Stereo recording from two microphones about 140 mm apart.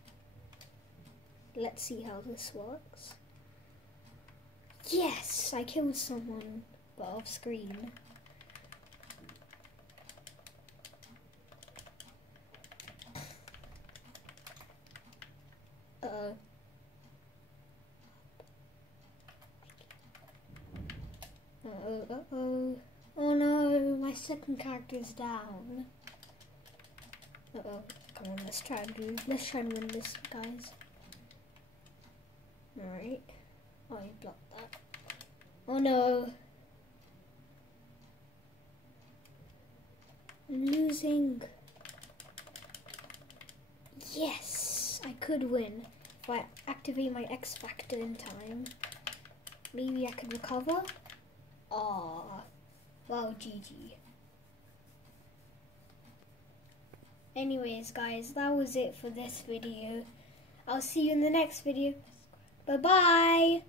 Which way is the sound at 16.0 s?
40° left (ahead or behind).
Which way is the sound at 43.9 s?
40° left (ahead or behind).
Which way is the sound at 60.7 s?
50° left (ahead or behind).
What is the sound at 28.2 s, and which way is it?
A child's voice, 45° left (ahead or behind).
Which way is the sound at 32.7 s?
40° left (ahead or behind).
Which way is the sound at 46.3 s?
45° left (ahead or behind).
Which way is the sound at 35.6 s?
40° left (ahead or behind).